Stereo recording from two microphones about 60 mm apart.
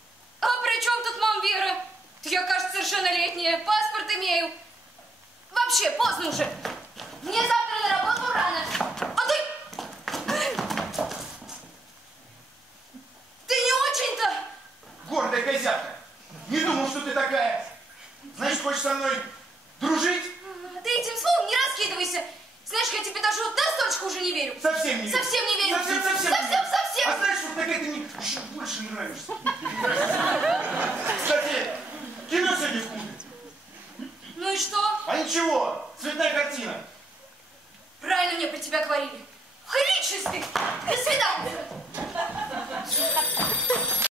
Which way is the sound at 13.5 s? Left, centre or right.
Centre.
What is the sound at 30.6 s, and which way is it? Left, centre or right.
Speech, right.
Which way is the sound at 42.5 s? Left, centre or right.
Centre.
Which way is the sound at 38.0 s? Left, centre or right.
Centre.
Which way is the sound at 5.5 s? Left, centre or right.
Centre.